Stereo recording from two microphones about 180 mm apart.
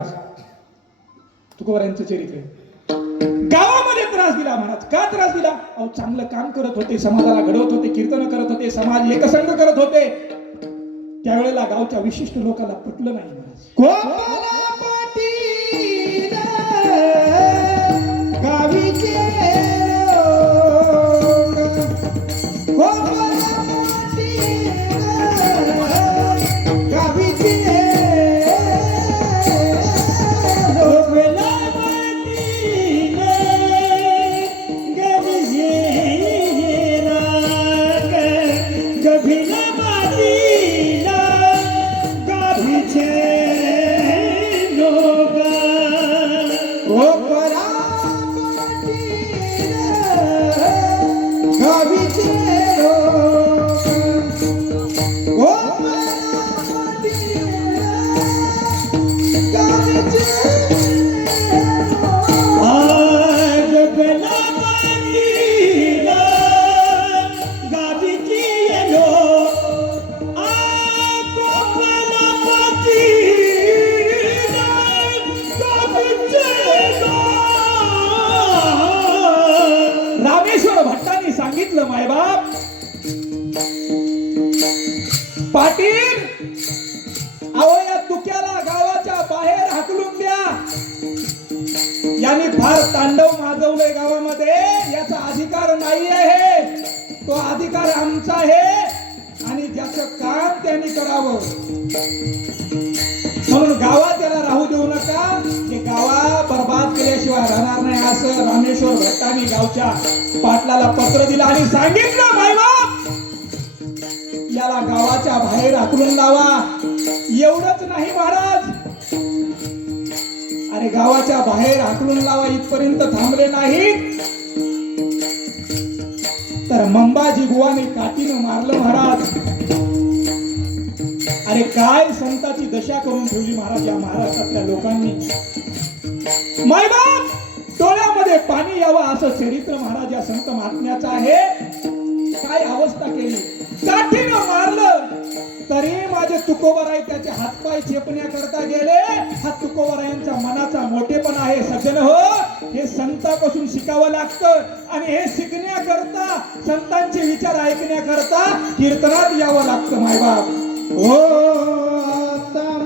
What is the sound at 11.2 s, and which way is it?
Speech, 45° right (ahead or behind).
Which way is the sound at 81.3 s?
35° right (ahead or behind).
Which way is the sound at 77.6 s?
65° right (ahead or behind).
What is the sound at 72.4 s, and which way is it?
Music, 40° right (ahead or behind).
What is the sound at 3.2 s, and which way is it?
Music, 45° right (ahead or behind).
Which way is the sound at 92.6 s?
70° right (ahead or behind).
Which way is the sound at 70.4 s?
40° right (ahead or behind).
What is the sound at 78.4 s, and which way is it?
Music, 35° right (ahead or behind).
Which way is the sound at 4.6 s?
45° right (ahead or behind).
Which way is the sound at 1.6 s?
45° right (ahead or behind).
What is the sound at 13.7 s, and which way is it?
Music, 45° right (ahead or behind).